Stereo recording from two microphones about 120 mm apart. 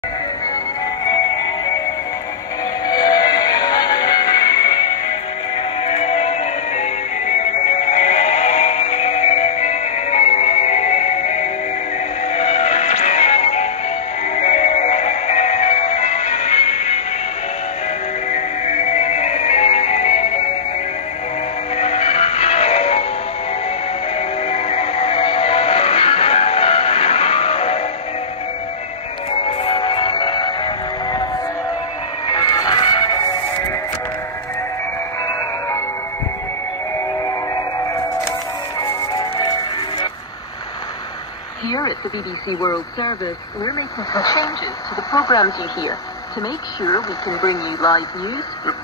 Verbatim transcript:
Here at the B B C World Service, we're making some changes to the programmes you hear to make sure we can bring you live news,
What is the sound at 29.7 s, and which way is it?
Music, 45° left (ahead or behind).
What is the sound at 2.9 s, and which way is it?
Music, 35° left (ahead or behind).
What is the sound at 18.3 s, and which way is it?
Music, 65° left (ahead or behind).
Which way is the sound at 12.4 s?
60° left (ahead or behind).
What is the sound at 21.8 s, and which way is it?
Music, 60° left (ahead or behind).